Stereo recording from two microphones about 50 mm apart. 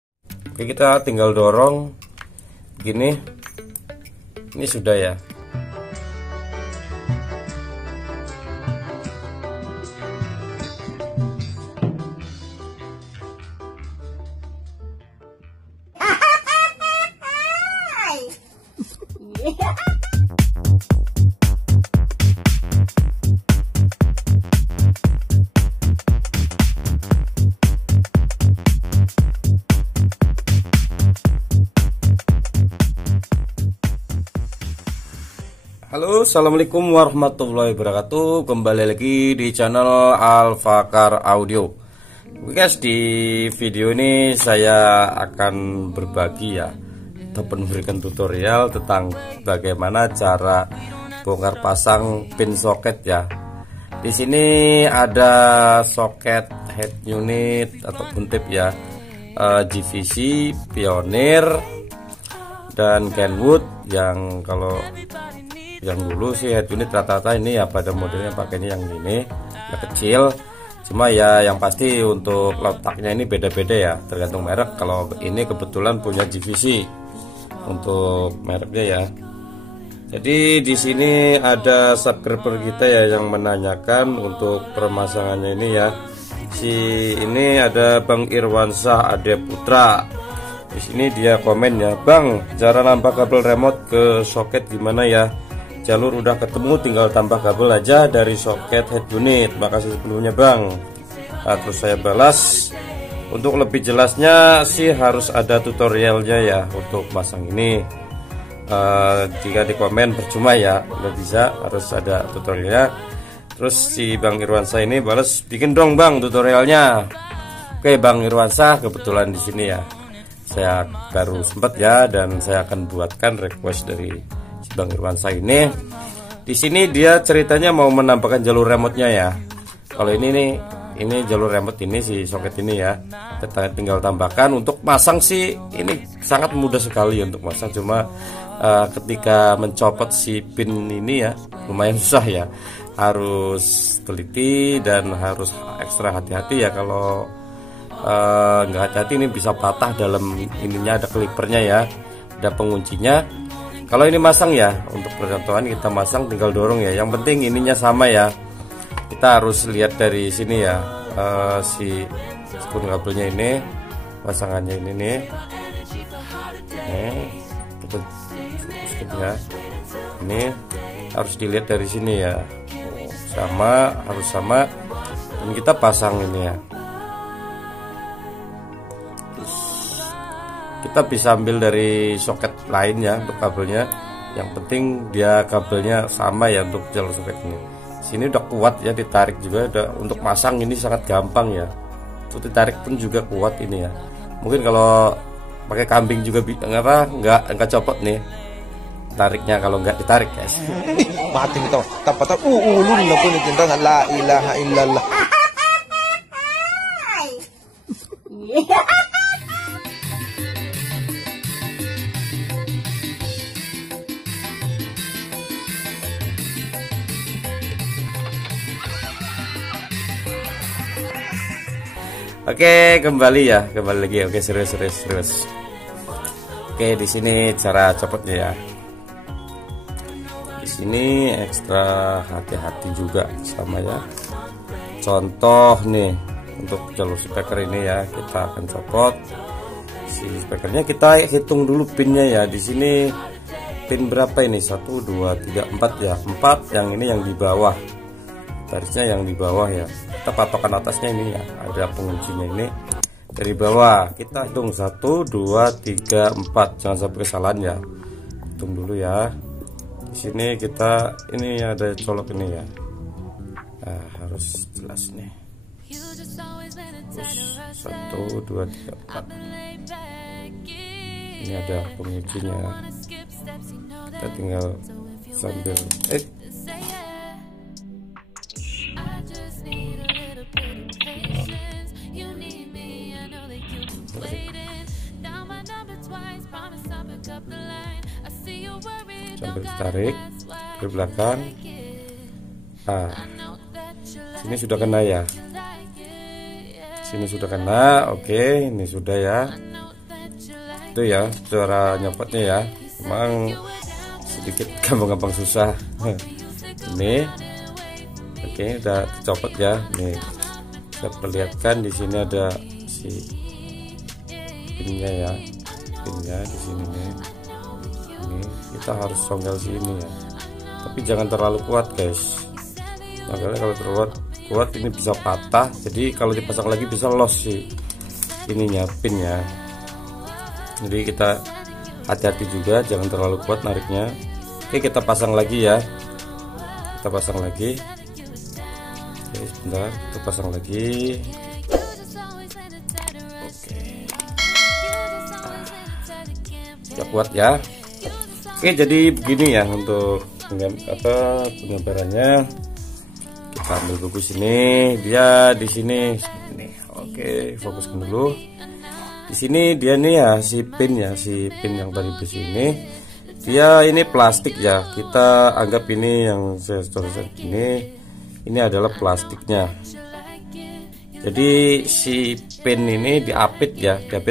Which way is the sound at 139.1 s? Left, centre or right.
Centre.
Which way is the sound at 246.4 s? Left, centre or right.
Left.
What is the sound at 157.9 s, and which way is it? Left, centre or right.
Speech, left.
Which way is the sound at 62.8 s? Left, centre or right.
Left.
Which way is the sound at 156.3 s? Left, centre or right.
Left.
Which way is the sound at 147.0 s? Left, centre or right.
Centre.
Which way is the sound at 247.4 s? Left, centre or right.
Left.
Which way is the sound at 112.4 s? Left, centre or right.
Left.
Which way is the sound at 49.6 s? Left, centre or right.
Left.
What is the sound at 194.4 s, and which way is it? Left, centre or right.
Music, left.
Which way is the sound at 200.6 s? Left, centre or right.
Centre.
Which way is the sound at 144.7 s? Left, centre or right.
Centre.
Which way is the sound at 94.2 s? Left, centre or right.
Left.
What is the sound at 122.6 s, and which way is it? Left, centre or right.
Speech, centre.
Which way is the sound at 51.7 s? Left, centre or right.
Left.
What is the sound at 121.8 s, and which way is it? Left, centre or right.
Speech, left.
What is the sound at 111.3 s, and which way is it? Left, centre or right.
Speech, left.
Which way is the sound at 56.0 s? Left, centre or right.
Left.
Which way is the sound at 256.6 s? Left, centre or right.
Left.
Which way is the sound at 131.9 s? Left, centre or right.
Left.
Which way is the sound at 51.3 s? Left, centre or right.
Left.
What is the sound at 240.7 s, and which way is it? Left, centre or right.
Speech, left.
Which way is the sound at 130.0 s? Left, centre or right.
Left.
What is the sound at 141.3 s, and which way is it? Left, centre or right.
Speech, centre.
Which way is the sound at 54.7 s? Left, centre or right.
Left.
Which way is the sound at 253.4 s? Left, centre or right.
Left.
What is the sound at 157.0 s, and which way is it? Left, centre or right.
Speech, left.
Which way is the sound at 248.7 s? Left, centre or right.
Left.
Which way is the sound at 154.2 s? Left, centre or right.
Left.